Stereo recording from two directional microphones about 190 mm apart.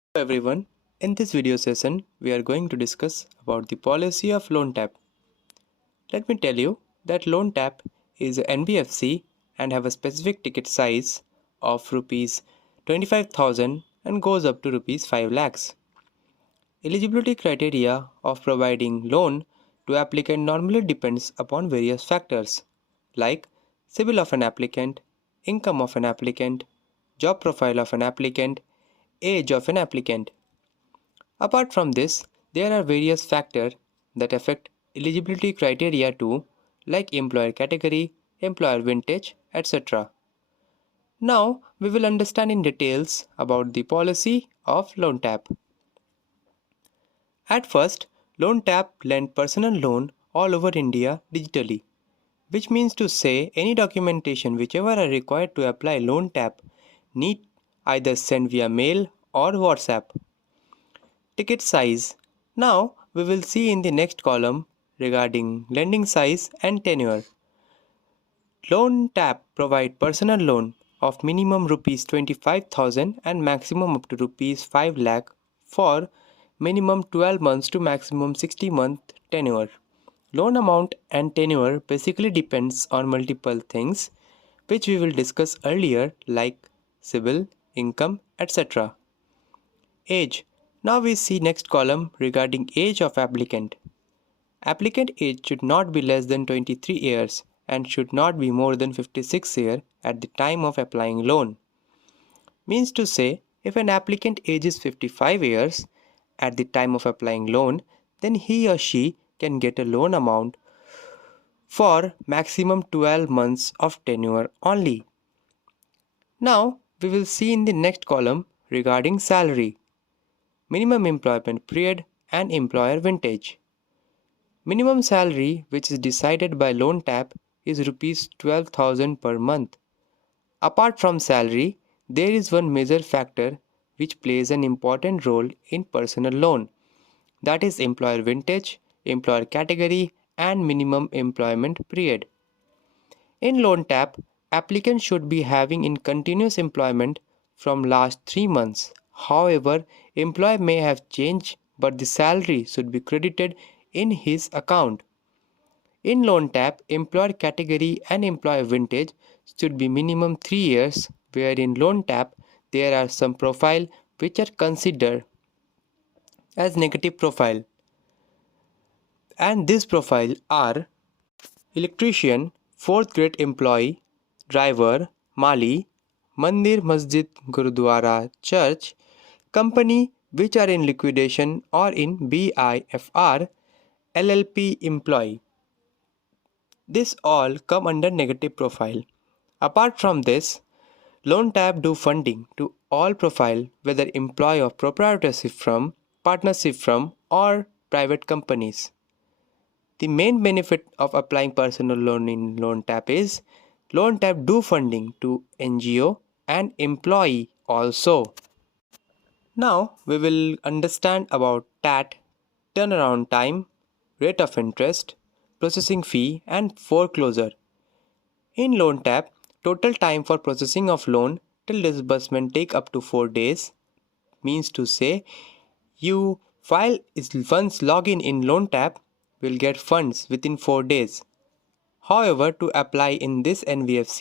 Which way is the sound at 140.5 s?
35° left (ahead or behind).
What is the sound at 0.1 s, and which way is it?
Speech, 35° left (ahead or behind).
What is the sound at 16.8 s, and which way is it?
Speech, 35° left (ahead or behind).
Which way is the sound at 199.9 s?
35° left (ahead or behind).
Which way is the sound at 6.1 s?
35° left (ahead or behind).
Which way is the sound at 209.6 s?
30° left (ahead or behind).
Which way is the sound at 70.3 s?
40° left (ahead or behind).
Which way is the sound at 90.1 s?
35° left (ahead or behind).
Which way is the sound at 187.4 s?
35° left (ahead or behind).